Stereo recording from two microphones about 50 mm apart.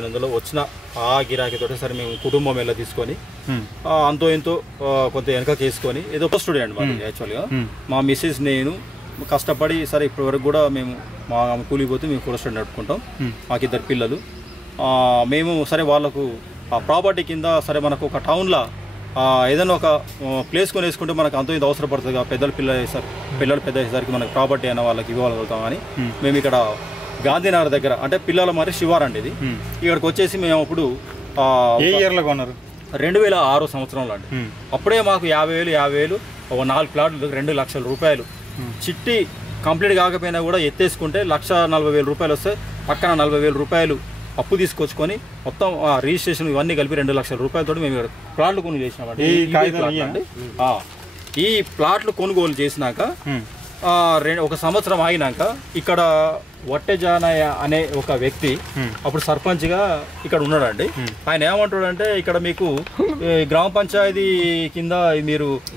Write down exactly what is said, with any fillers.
అందులో వచ్చిన ఆ గిరాకీతో సరే మేము కుటుంబం ఎలా తీసుకొని అంతో ఎంతో కొంత వెనకకి వేసుకొని ఏదో స్టూడెంట్ మాది యాక్చువల్గా మా మిస్సెస్ నేను కష్టపడి సరే ఇప్పటి వరకు కూడా మేము మా కూలిపోతే మేము ఫోర్ స్టూడెంట్ నడుపుకుంటాం. మాకు ఇద్దరు పిల్లలు. మేము సరే వాళ్ళకు ఆ ప్రాపర్టీ కింద సరే మనకు ఒక టౌన్లో ఏదైనా ఒక ప్లేస్ కొని వేసుకుంటే మనకు అంతో ఇది అవసరపడుతుంది కదా, పెద్దల పిల్లలు వేసారు పిల్లలు పెద్ద వేసేసరికి మనకు ప్రాపర్టీ అయినా వాళ్ళకి ఇవ్వగలుగుతాం అని మేము ఇక్కడ గాంధీనగర్ దగ్గర అంటే పిల్లల మరి శివారండి ఇది ఇక్కడికి వచ్చేసి మేము అప్పుడు ఏ ఇయర్లో కొన్నారు రెండు వేల ఆరు సంవత్సరంలో అండి. అప్పుడే మాకు యాభై వేలు యాభై వేలు ఒక నాలుగు ప్లాట్లు రెండు లక్షల రూపాయలు చిట్టి కంప్లీట్ కాకపోయినా కూడా ఎత్తేసుకుంటే లక్ష నలభై వేల రూపాయలు వస్తే పక్కన నలభై వేల రూపాయలు అప్పు తీసుకొచ్చుకొని మొత్తం రిజిస్ట్రేషన్ ఇవన్నీ కలిపి రెండు లక్షల రూపాయలతో మేము ఇక్కడ ప్లాట్లు కొనుగోలు చేసినామండి. ఈ ప్లాట్లు కొనుగోలు చేసినాక రెండు ఒక సంవత్సరం ఆగినాక ఇక్కడ వట్టెజానయ్య అనే ఒక వ్యక్తి అప్పుడు సర్పంచ్గా ఇక్కడ ఉన్నాడండి. ఆయన ఏమంటాడంటే ఇక్కడ మీకు గ్రామ పంచాయతీ కింద మీరు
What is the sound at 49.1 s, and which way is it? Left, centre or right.
A man's voice, right.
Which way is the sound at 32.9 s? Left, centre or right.
Centre.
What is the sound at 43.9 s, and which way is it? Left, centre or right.
Speech, centre.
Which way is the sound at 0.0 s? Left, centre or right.
Centre.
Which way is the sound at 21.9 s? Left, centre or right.
Centre.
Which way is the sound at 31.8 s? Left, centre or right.
Right.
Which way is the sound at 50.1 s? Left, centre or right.
Centre.